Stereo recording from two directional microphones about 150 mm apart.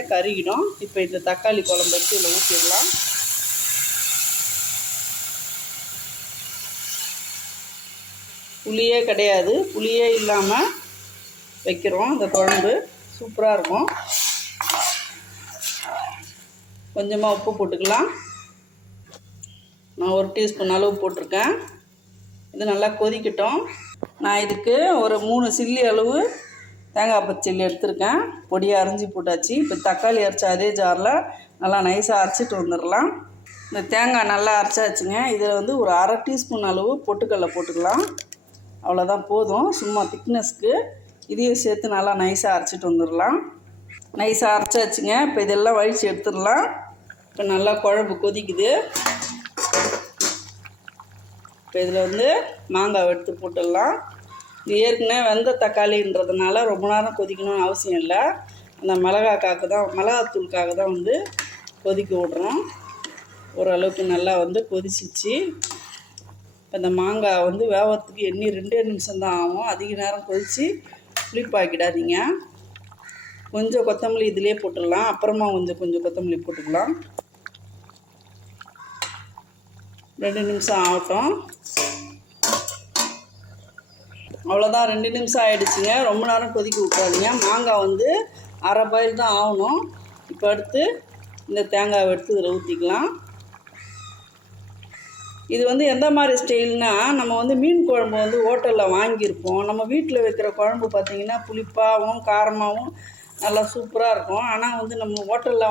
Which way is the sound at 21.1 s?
Centre (ahead or behind).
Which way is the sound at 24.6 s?
5° left (ahead or behind).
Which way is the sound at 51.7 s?
15° left (ahead or behind).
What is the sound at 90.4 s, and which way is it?
A woman's voice, 10° left (ahead or behind).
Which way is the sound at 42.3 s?
15° left (ahead or behind).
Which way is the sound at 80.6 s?
15° left (ahead or behind).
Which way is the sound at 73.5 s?
15° left (ahead or behind).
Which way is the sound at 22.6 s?
5° left (ahead or behind).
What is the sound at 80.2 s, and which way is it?
Speech, 5° left (ahead or behind).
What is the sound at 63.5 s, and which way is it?
Speech, centre (ahead or behind).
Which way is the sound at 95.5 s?
10° left (ahead or behind).